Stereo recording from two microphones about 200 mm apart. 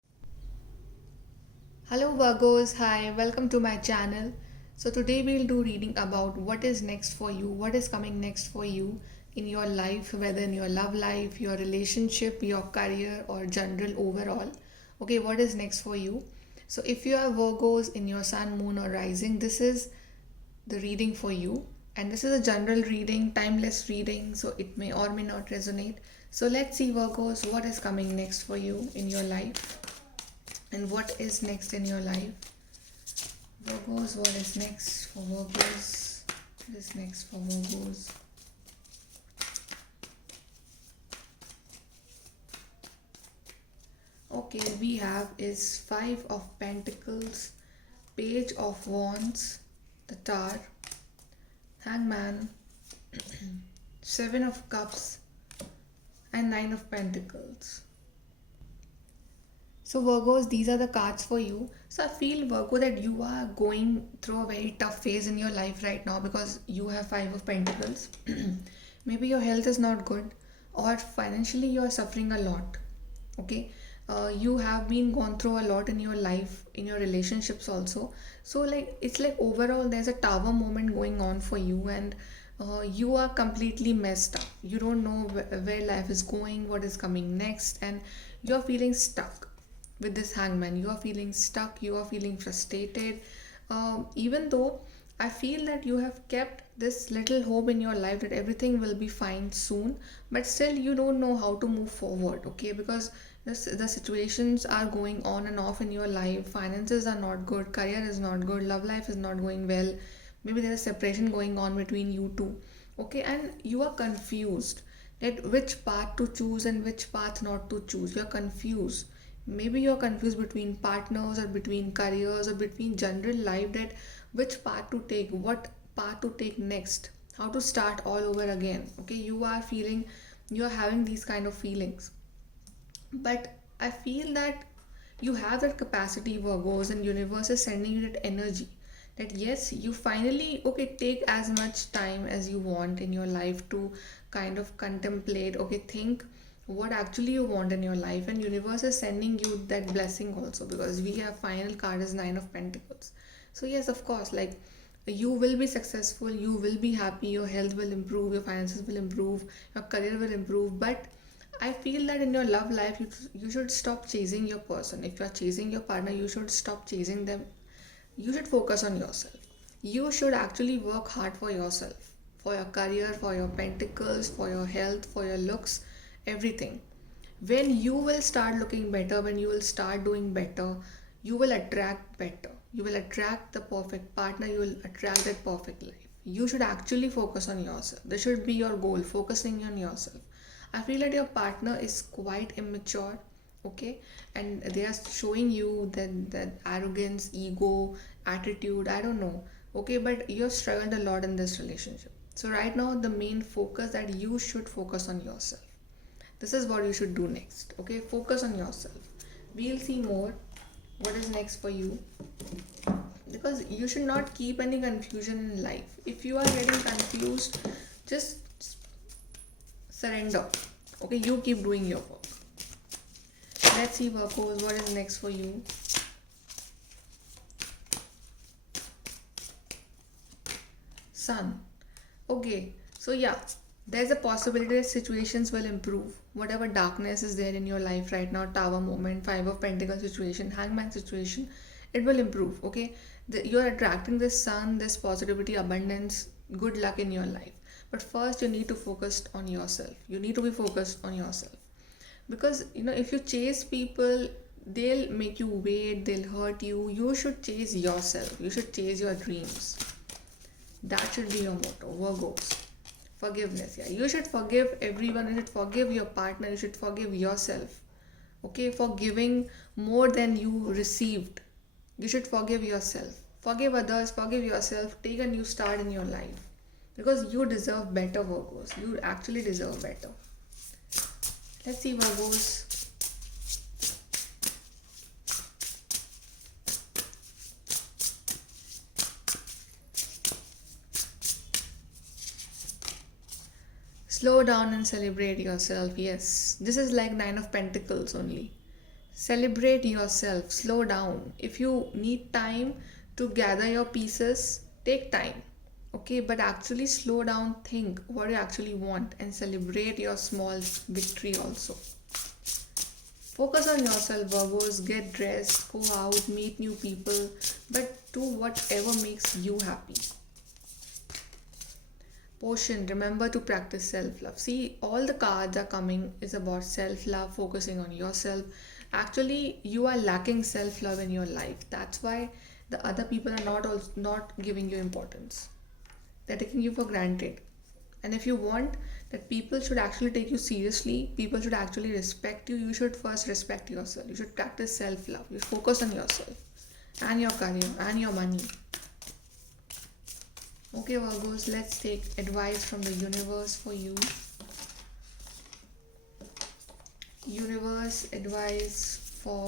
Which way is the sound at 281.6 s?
60° left (ahead or behind).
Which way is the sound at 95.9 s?
55° left (ahead or behind).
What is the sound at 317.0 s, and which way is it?
Speech, 35° left (ahead or behind).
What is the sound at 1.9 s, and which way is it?
A woman's voice, 40° left (ahead or behind).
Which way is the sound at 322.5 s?
55° left (ahead or behind).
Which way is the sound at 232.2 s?
55° left (ahead or behind).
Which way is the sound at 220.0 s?
55° left (ahead or behind).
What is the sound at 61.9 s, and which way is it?
Speech, 55° left (ahead or behind).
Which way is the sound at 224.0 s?
60° left (ahead or behind).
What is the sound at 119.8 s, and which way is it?
A woman's voice, 55° left (ahead or behind).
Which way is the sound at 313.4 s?
60° left (ahead or behind).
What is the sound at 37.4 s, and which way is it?
Speech, 30° left (ahead or behind).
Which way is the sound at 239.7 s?
55° left (ahead or behind).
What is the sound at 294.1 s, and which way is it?
A woman's voice, 55° left (ahead or behind).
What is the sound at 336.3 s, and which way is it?
A woman's voice, 50° left (ahead or behind).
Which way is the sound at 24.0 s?
55° left (ahead or behind).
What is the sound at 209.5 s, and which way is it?
A woman's voice, 55° left (ahead or behind).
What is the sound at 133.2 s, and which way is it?
A woman's voice, 55° left (ahead or behind).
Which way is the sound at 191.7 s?
55° left (ahead or behind).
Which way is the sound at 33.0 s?
30° left (ahead or behind).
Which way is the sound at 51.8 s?
55° left (ahead or behind).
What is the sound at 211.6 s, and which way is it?
A woman's voice, 55° left (ahead or behind).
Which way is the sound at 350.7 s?
60° left (ahead or behind).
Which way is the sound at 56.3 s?
55° left (ahead or behind).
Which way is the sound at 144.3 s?
55° left (ahead or behind).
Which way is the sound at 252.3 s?
55° left (ahead or behind).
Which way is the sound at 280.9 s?
35° left (ahead or behind).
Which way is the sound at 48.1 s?
60° left (ahead or behind).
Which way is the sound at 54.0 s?
55° left (ahead or behind).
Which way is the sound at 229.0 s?
35° left (ahead or behind).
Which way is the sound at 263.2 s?
60° left (ahead or behind).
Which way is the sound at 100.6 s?
55° left (ahead or behind).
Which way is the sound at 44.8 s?
60° left (ahead or behind).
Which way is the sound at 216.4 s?
35° left (ahead or behind).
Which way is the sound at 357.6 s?
55° left (ahead or behind).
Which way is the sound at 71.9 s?
55° left (ahead or behind).